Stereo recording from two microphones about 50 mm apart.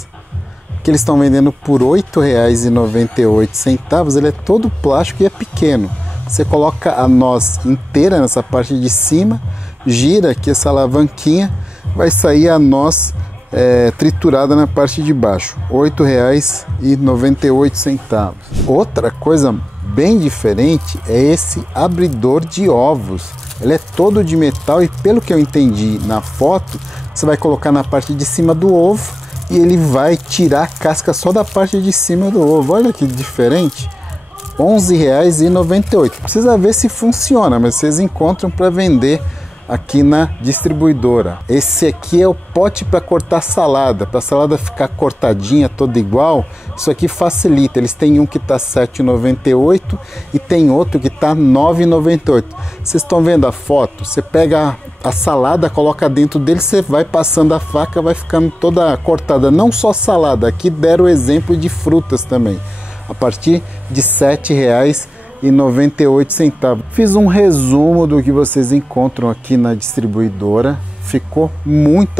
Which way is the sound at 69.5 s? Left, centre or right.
Right.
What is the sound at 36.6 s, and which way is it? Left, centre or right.
Speech, centre.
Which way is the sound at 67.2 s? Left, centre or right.
Right.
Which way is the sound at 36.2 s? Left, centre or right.
Right.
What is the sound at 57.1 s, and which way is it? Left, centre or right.
Speech, centre.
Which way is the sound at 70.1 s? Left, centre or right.
Centre.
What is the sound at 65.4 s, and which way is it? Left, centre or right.
Speech, right.